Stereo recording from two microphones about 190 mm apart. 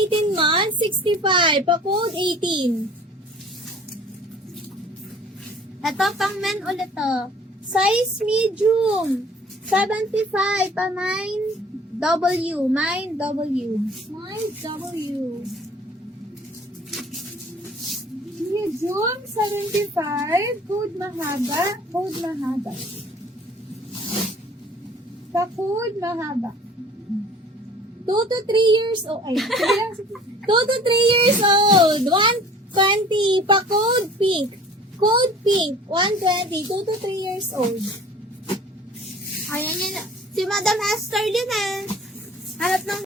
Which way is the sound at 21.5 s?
15° right (ahead or behind).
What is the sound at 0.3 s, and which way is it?
A woman's voice, 25° right (ahead or behind).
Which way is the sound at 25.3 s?
15° right (ahead or behind).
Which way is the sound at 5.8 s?
Centre (ahead or behind).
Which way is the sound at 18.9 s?
15° right (ahead or behind).